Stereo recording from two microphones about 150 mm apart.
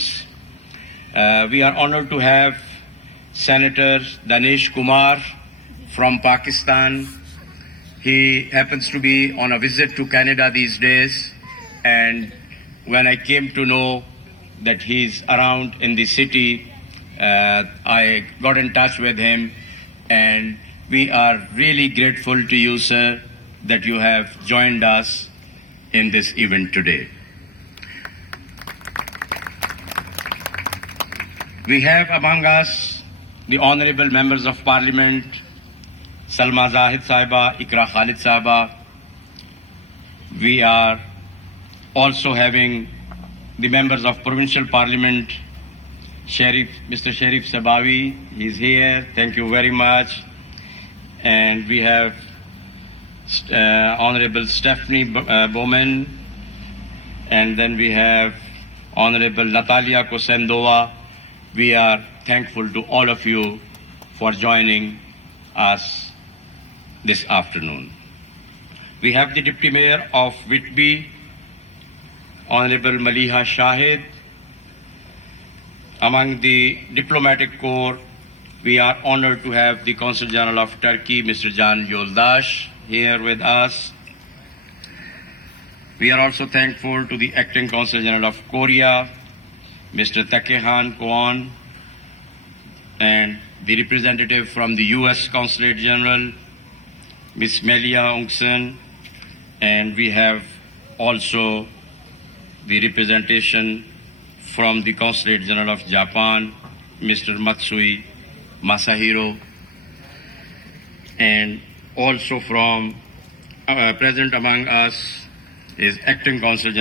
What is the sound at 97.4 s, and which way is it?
A man's voice, 50° left (ahead or behind).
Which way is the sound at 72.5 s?
45° left (ahead or behind).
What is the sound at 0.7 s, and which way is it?
Speech, 45° left (ahead or behind).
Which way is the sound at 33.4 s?
40° left (ahead or behind).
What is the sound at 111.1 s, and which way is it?
A man's voice, 70° left (ahead or behind).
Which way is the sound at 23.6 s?
50° left (ahead or behind).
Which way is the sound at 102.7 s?
45° left (ahead or behind).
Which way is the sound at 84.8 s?
90° left.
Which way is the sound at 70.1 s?
45° left (ahead or behind).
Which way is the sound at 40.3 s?
45° left (ahead or behind).